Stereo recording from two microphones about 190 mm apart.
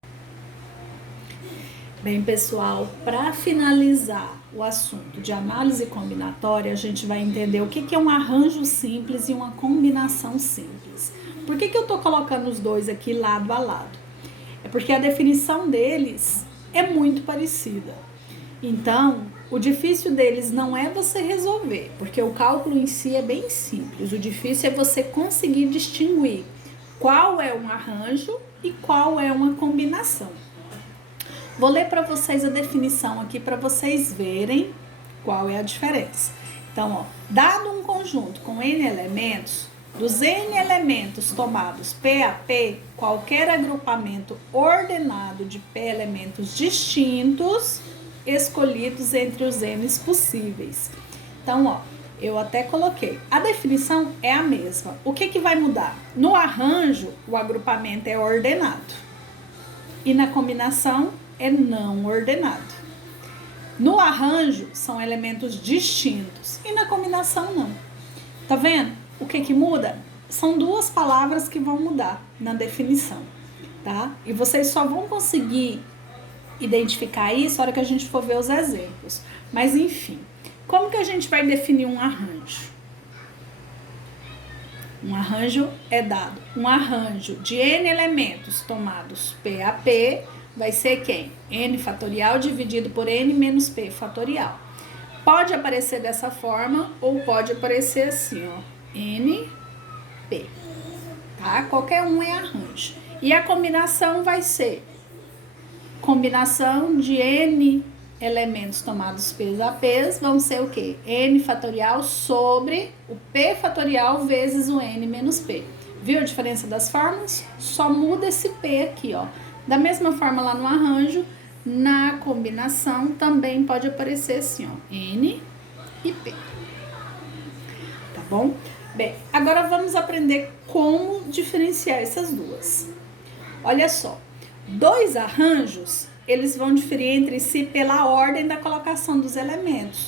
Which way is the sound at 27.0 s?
45° right (ahead or behind).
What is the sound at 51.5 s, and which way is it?
A woman's voice, 35° right (ahead or behind).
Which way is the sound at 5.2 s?
30° right (ahead or behind).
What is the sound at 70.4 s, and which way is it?
Speech, 30° right (ahead or behind).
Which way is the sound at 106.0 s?
35° right (ahead or behind).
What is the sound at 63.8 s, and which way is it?
A woman's voice, 35° right (ahead or behind).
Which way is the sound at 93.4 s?
35° right (ahead or behind).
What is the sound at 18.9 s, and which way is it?
A woman's voice, 35° right (ahead or behind).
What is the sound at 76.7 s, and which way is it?
A woman's voice, 30° right (ahead or behind).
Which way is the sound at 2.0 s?
40° right (ahead or behind).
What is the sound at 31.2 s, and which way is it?
A woman's voice, 35° right (ahead or behind).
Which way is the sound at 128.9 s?
35° right (ahead or behind).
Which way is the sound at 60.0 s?
35° right (ahead or behind).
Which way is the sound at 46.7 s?
35° right (ahead or behind).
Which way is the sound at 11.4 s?
35° right (ahead or behind).